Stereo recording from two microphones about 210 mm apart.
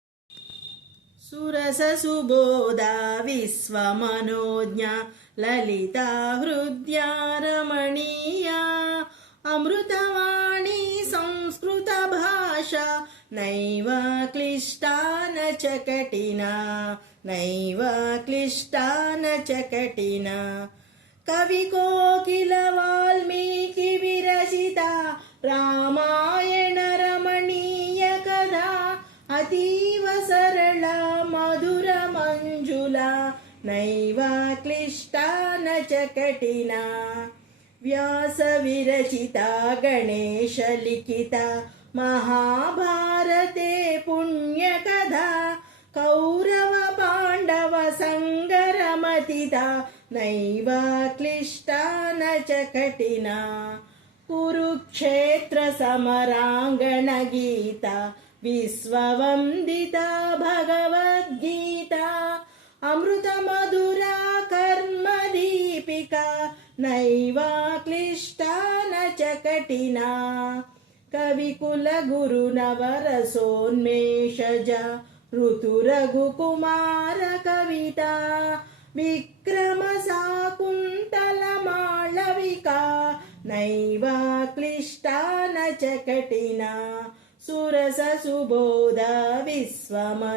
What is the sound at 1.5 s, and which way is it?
Music, 60° right (ahead or behind).